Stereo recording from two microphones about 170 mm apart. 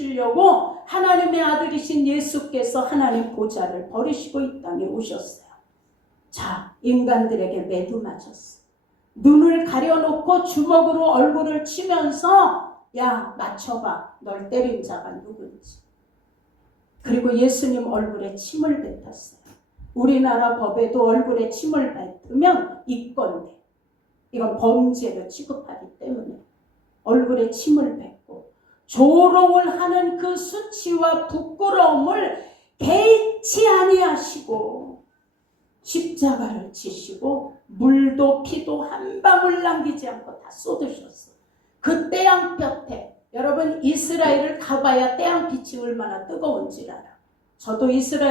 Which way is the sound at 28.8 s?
30° right (ahead or behind).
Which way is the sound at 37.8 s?
30° right (ahead or behind).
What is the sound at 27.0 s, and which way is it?
Speech, 30° right (ahead or behind).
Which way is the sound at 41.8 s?
30° right (ahead or behind).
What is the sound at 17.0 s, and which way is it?
Speech, 30° right (ahead or behind).